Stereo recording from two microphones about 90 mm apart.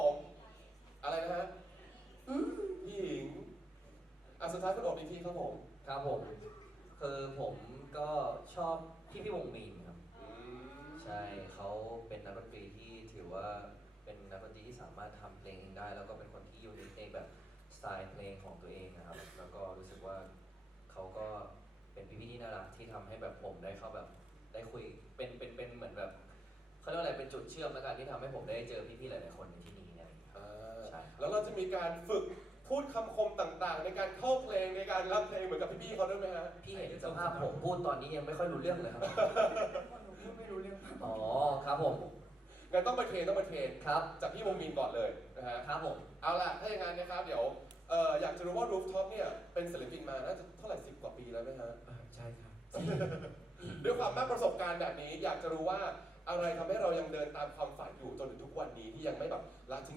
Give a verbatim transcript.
ผมอะไรนะฮะพี่หญิงอ่ะสุดท้ายคุณโอบอีกทีครับผมครับผมคือผมก็ชอบพี่พี่วงมีนครับใช่เขาเป็นนักดนตรีที่ถือว่าเป็นนักดนตรีที่สามารถทำเพลงเองได้แล้วก็เป็นคนที่ยูนิคเองแบบสไตล์เพลงของตัวเองนะครับแล้วก็รู้สึกว่าเขาก็เป็นพี่ๆที่น่ารักที่ทำให้แบบผมได้เข้าแบบได้คุยเป็นเป็นเป็นเหมือนแบบเขาเรียกว่าอะไรเป็นจุดเชื่อมแล้วกันที่ทำให้ผมได้เจอพี่ๆหลายๆคนในที่นี้เนี่ยใช่แล้วเราจะมีการฝึกพูดคำคมต่างๆในการเข้าเพลงในการรับเพลงเหมือนกับพี่ๆเขาด้วยไหมฮะพี่เห็นสภาพผมพูดตอนนี้ยังไม่ค่อยรู้เรื่องเลยครับไม่รู้เรื่องอ๋อครับผมงั้นต้องไปเทรนต้องไปเทรนครับจากพี่วงมีนก่อนเลยนะฮะครับผมเอาล่ะถ้าอย่างนั้นนะครับเดี๋ยวเอ่ออยากจะรู้ว่า Rooftop เนี่ยเป็นศิลปินมาน่าจะเท่าไหร่สิบกว่าปีแล้วไหมฮะใช่ครับด้วยความมากประสบการณ์แบบนี้อยากจะรู้ว่าอะไรทำให้เรายังเดินตามความฝันอยู่จนถึงทุกวันนี้ที่ยังไม่แบบละทิ้ง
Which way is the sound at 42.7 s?
20° left (ahead or behind).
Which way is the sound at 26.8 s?
20° left (ahead or behind).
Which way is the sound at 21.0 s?
15° left (ahead or behind).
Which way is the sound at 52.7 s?
20° left (ahead or behind).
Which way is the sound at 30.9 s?
20° left (ahead or behind).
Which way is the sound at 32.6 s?
20° left (ahead or behind).